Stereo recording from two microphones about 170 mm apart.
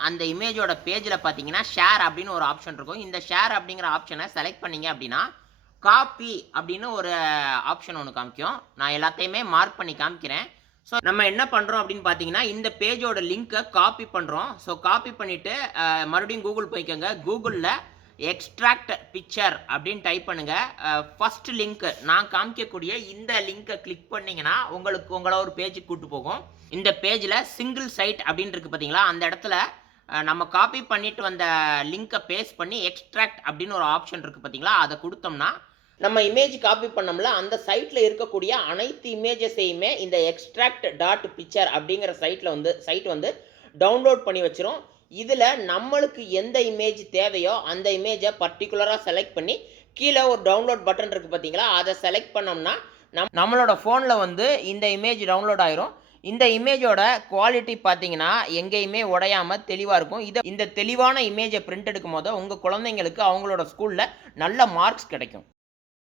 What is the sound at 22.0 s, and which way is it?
Speech, 10° left (ahead or behind).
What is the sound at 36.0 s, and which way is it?
A woman's voice, 20° left (ahead or behind).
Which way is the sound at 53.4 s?
10° left (ahead or behind).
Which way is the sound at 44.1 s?
20° left (ahead or behind).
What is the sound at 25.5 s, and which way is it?
Speech, 10° left (ahead or behind).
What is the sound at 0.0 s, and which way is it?
Speech, 5° left (ahead or behind).